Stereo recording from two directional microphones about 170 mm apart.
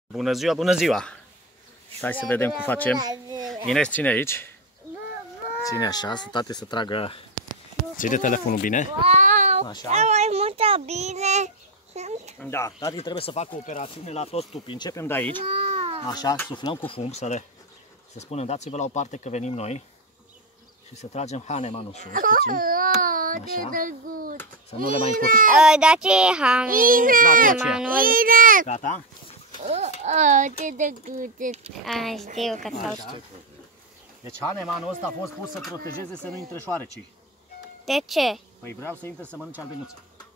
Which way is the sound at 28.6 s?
40° left (ahead or behind).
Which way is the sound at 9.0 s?
45° right (ahead or behind).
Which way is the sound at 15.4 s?
35° right (ahead or behind).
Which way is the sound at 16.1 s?
20° left (ahead or behind).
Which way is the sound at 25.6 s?
5° right (ahead or behind).